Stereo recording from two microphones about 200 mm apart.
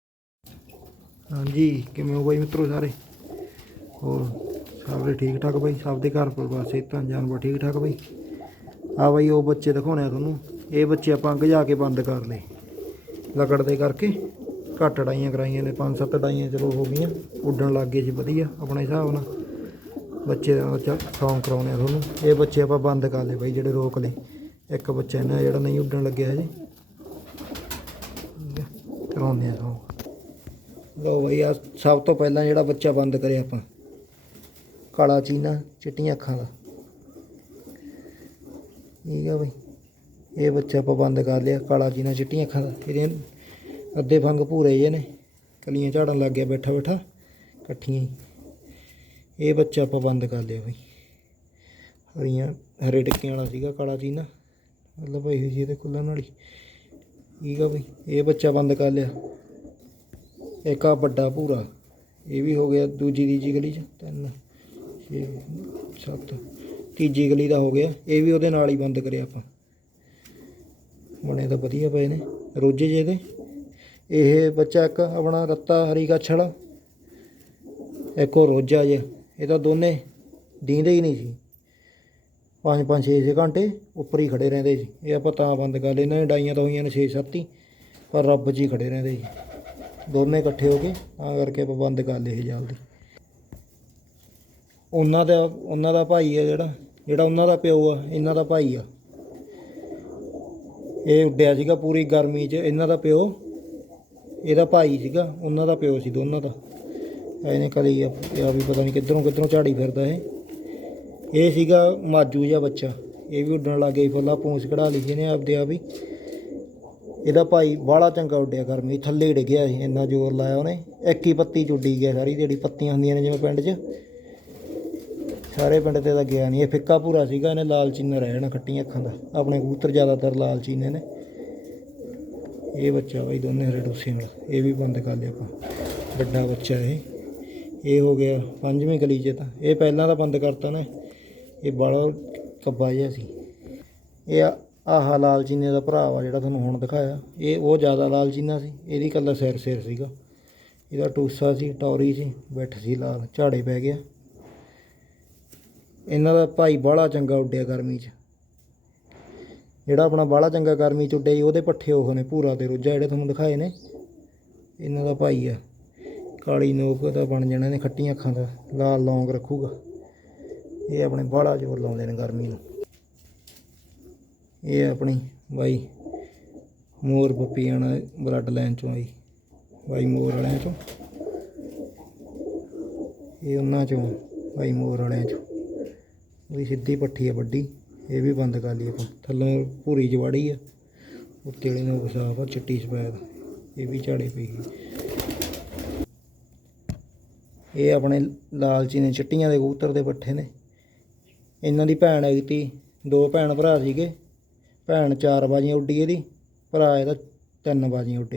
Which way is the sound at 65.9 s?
30° right (ahead or behind).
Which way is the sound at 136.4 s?
30° right (ahead or behind).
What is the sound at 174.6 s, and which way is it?
Speech, 20° right (ahead or behind).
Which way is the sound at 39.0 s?
20° right (ahead or behind).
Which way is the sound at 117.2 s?
15° right (ahead or behind).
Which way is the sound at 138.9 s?
25° right (ahead or behind).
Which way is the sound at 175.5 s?
30° right (ahead or behind).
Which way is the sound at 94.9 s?
30° right (ahead or behind).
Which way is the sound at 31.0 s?
35° right (ahead or behind).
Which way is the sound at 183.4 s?
25° right (ahead or behind).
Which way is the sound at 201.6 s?
25° right (ahead or behind).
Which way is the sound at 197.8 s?
25° right (ahead or behind).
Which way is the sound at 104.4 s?
30° right (ahead or behind).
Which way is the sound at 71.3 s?
30° right (ahead or behind).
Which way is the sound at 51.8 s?
20° right (ahead or behind).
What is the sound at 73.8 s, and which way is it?
A man's voice, 25° right (ahead or behind).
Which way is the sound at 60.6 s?
25° right (ahead or behind).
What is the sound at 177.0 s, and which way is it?
Speech, 30° right (ahead or behind).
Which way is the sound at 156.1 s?
30° right (ahead or behind).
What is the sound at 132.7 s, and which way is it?
A man's voice, 25° right (ahead or behind).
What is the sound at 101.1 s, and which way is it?
A man's voice, 25° right (ahead or behind).